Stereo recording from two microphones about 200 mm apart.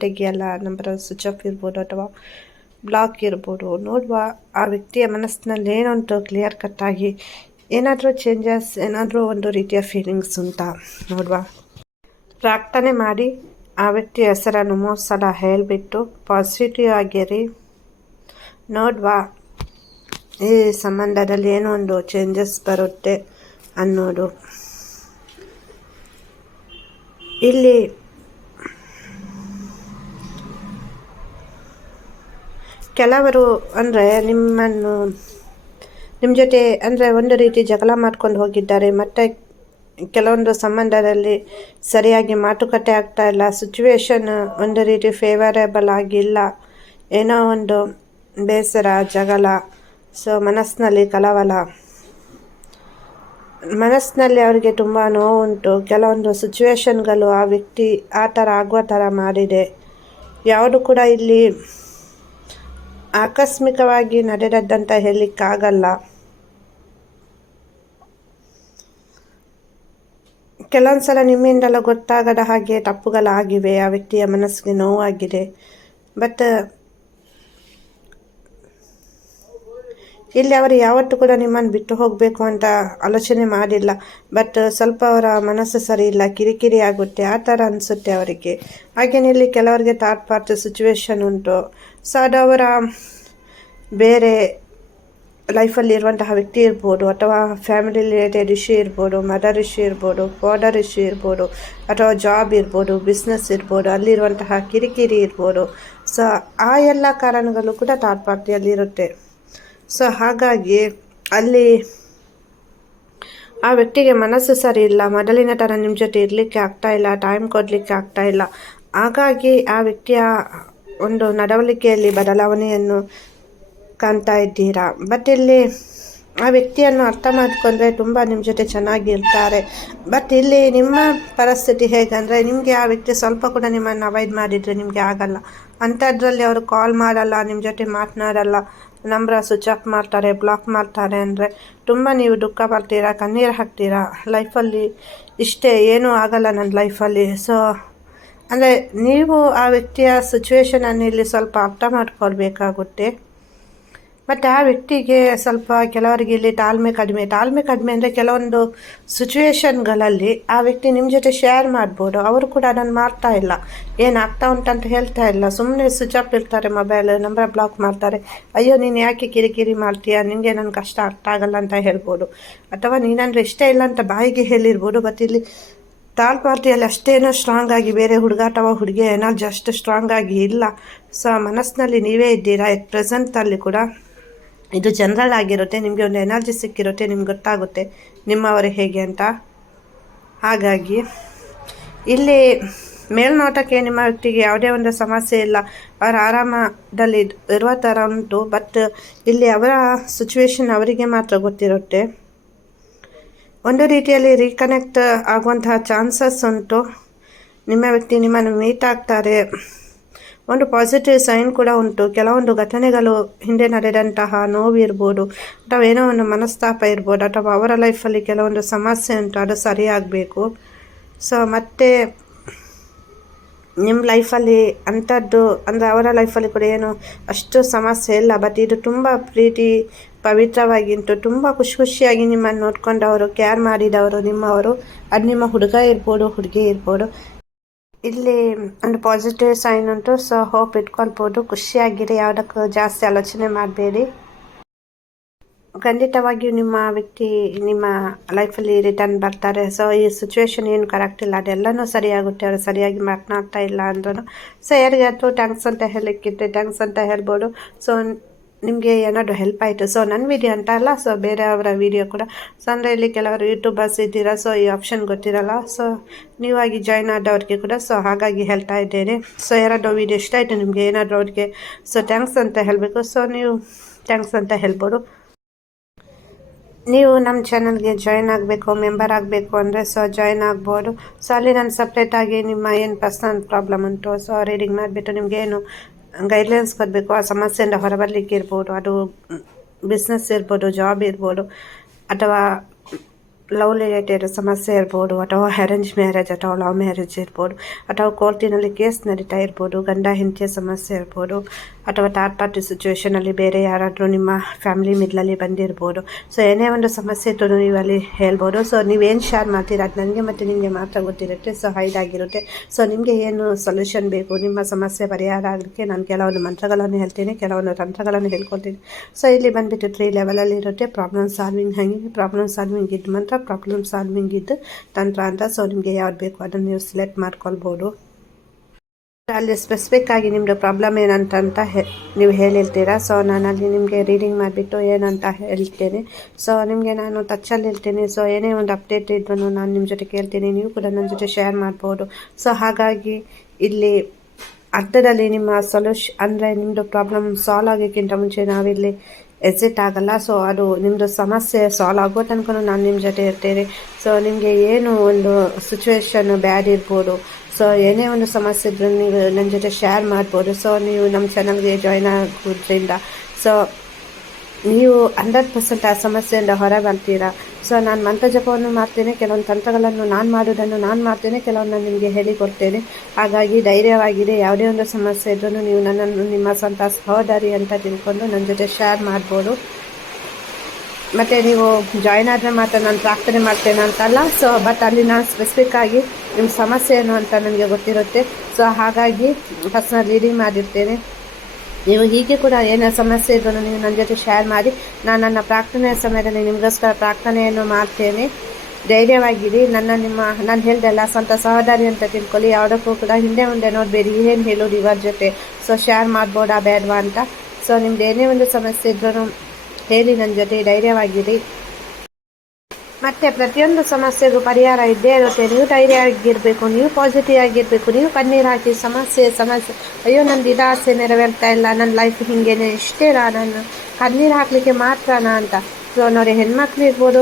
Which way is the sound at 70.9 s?
Centre (ahead or behind).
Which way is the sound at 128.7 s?
Centre (ahead or behind).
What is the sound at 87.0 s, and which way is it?
A woman's voice, 50° left (ahead or behind).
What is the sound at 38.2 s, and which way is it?
Speech, 35° left (ahead or behind).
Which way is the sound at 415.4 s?
Centre (ahead or behind).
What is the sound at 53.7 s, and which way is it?
A woman's voice, centre (ahead or behind).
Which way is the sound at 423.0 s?
Centre (ahead or behind).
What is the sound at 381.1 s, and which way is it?
Speech, 15° left (ahead or behind).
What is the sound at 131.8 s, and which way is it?
A woman's voice, 15° left (ahead or behind).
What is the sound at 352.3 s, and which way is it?
Speech, centre (ahead or behind).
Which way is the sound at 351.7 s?
Centre (ahead or behind).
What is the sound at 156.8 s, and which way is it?
A woman's voice, centre (ahead or behind).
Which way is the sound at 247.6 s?
Centre (ahead or behind).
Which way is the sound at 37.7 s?
45° left (ahead or behind).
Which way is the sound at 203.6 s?
Centre (ahead or behind).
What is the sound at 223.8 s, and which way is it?
A woman's voice, centre (ahead or behind).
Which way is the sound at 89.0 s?
15° left (ahead or behind).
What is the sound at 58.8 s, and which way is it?
A woman's voice, centre (ahead or behind).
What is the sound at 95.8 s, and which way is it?
Speech, 55° left (ahead or behind).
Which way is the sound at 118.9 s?
Centre (ahead or behind).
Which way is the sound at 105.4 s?
50° left (ahead or behind).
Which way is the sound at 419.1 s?
15° left (ahead or behind).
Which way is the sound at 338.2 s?
Centre (ahead or behind).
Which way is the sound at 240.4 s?
15° left (ahead or behind).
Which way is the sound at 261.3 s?
10° right (ahead or behind).